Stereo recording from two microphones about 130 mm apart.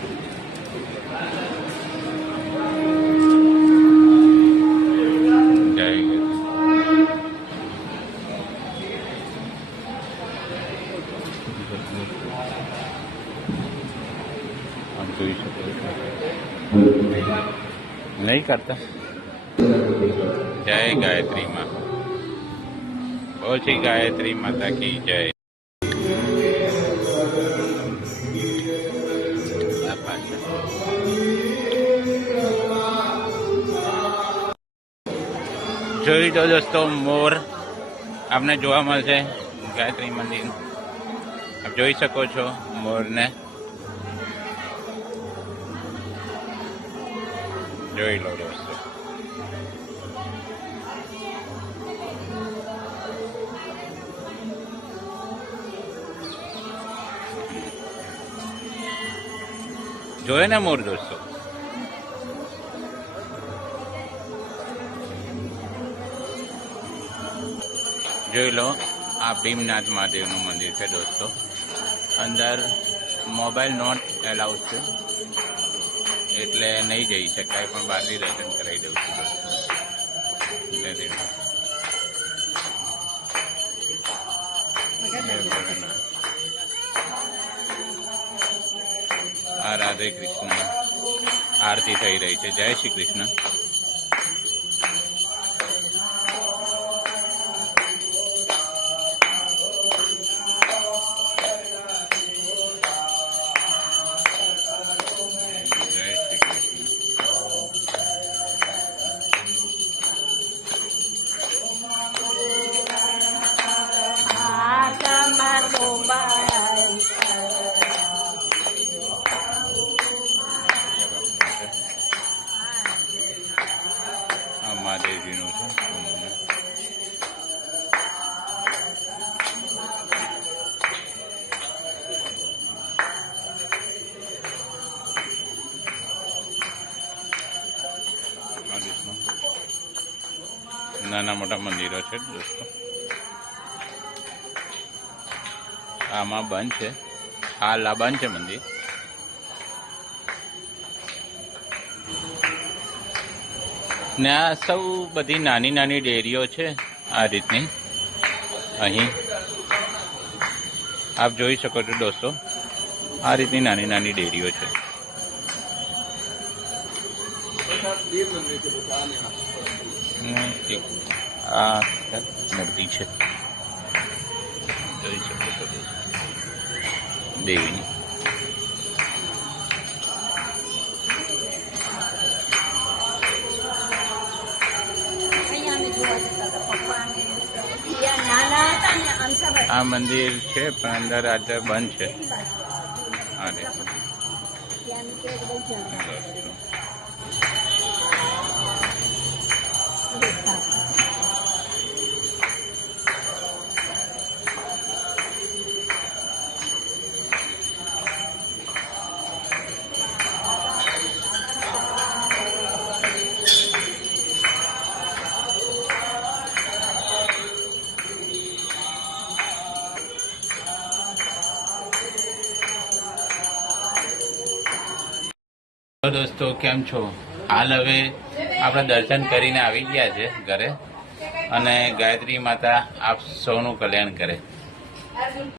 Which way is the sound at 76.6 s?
20° right (ahead or behind).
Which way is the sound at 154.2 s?
Centre (ahead or behind).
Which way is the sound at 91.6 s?
5° right (ahead or behind).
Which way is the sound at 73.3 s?
20° right (ahead or behind).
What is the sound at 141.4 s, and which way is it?
A man's voice, 5° left (ahead or behind).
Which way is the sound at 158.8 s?
5° left (ahead or behind).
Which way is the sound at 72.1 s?
20° right (ahead or behind).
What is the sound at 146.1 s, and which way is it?
A man's voice, 5° right (ahead or behind).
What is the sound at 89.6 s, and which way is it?
Jingle bell, 10° right (ahead or behind).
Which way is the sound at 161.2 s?
5° left (ahead or behind).